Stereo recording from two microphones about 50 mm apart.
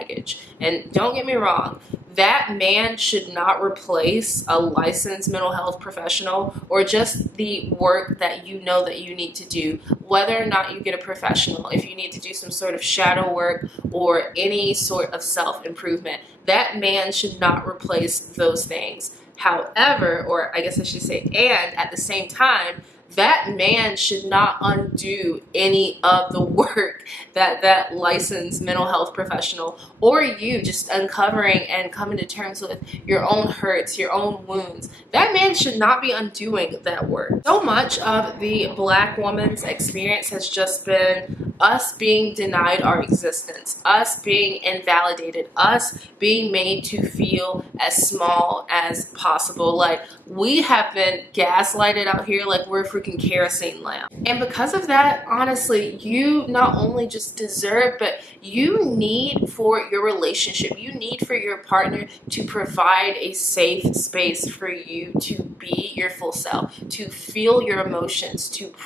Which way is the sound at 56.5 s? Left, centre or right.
Centre.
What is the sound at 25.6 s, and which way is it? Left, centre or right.
Speech, right.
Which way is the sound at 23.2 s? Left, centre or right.
Centre.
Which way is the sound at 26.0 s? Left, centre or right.
Centre.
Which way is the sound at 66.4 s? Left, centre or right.
Right.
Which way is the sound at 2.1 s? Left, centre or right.
Centre.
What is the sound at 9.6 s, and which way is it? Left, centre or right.
Speech, right.